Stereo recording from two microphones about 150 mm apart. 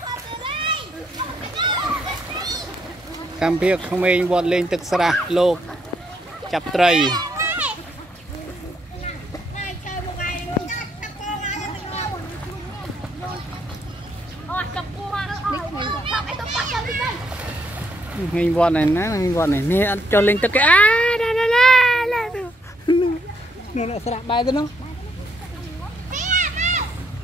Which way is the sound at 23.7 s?
45° left (ahead or behind).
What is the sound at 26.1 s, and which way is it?
Children playing, 55° right (ahead or behind).